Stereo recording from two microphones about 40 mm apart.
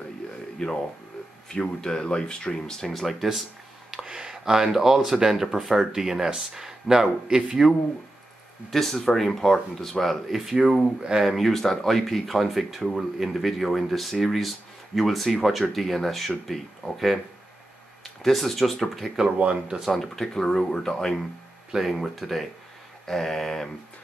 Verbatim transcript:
you know, viewed uh, live streams, things like this. And also then the preferred D N S. Now, if you, this is very important as well, if you um, use that I P config tool in the video in this series, you will see what your D N S should be, okay? This is just a particular one that's on the particular router that I'm playing with today. Um,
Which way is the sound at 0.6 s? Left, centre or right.
Centre.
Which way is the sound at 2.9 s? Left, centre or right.
Centre.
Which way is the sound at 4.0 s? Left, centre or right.
Right.